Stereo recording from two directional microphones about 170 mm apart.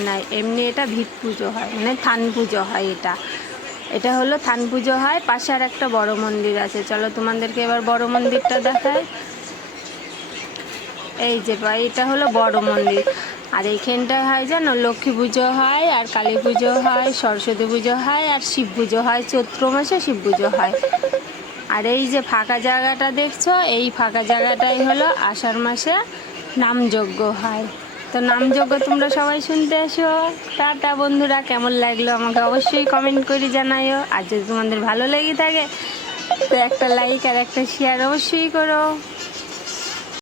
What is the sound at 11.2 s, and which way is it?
A woman's voice, 15° left (ahead or behind).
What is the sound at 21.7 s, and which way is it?
Speech, 15° left (ahead or behind).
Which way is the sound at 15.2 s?
35° left (ahead or behind).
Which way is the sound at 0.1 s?
15° left (ahead or behind).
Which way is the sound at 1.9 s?
15° left (ahead or behind).